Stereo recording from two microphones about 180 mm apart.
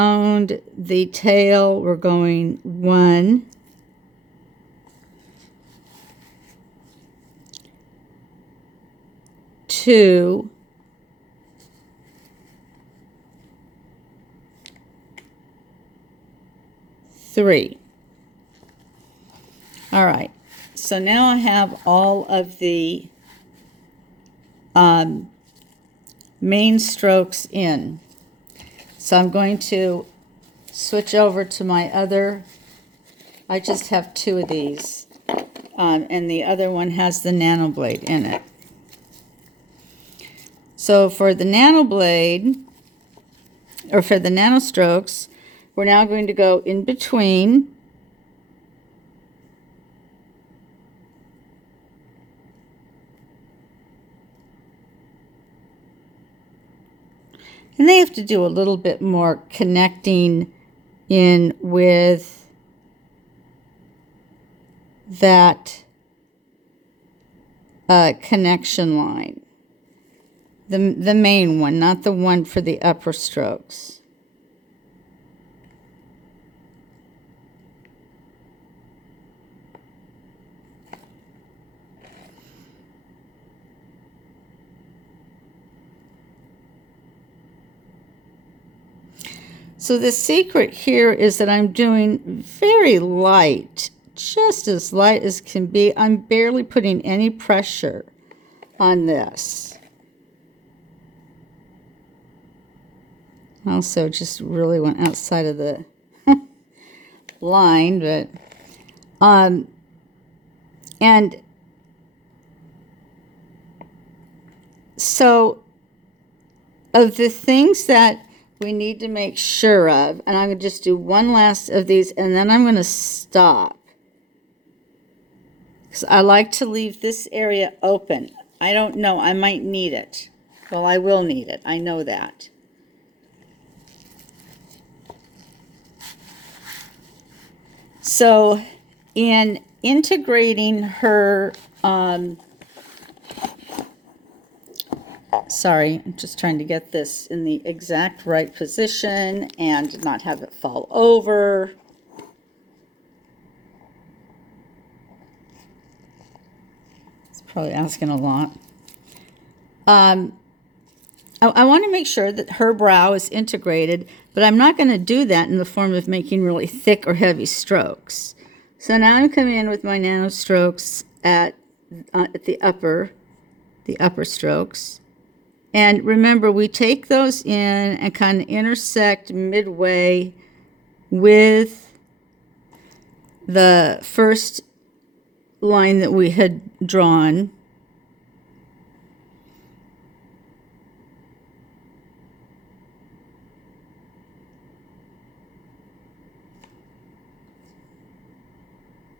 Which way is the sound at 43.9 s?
50° right (ahead or behind).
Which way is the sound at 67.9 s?
40° right (ahead or behind).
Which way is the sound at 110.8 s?
45° right (ahead or behind).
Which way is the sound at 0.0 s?
40° right (ahead or behind).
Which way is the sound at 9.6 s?
35° right (ahead or behind).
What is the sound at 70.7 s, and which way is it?
Speech, 45° right (ahead or behind).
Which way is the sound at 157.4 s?
30° right (ahead or behind).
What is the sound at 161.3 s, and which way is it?
Speech, 50° right (ahead or behind).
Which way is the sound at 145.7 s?
25° right (ahead or behind).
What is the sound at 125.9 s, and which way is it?
Speech, 45° right (ahead or behind).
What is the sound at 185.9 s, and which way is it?
Speech, 50° right (ahead or behind).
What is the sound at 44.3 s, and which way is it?
Speech, 45° right (ahead or behind).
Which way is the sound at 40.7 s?
45° right (ahead or behind).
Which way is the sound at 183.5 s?
50° right (ahead or behind).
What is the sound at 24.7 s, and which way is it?
Speech, 35° right (ahead or behind).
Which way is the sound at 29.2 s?
50° right (ahead or behind).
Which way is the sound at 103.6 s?
45° right (ahead or behind).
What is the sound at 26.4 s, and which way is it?
Speech, 35° right (ahead or behind).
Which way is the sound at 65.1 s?
40° right (ahead or behind).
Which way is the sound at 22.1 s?
40° right (ahead or behind).